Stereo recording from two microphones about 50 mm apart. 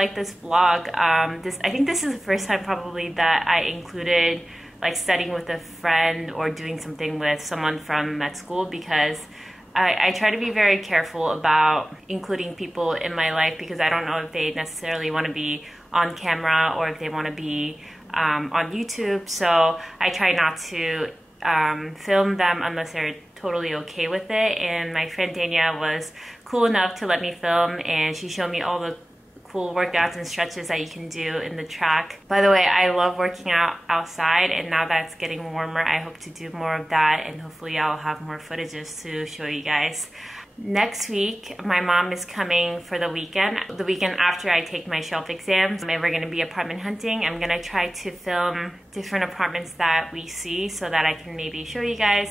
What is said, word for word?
like this vlog. Um, this I think this is the first time probably that I included like studying with a friend or doing something with someone from med school, because I, I try to be very careful about including people in my life, because I don't know if they necessarily want to be on camera or if they want to be um, on YouTube. So I try not to um, film them unless they're totally okay with it. And my friend Dania was cool enough to let me film, and she showed me all the cool workouts and stretches that you can do in the track. By the way, I love working out outside, and now that it's getting warmer, I hope to do more of that, and hopefully I'll have more footages to show you guys. Next week, my mom is coming for the weekend. The weekend after I take my shelf exams, and we're gonna be apartment hunting. I'm gonna try to film different apartments that we see so that I can maybe show you guys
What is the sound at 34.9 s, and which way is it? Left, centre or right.
Speech, centre.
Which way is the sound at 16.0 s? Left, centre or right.
Centre.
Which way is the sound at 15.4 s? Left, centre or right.
Centre.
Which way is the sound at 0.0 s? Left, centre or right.
Centre.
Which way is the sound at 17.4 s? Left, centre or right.
Centre.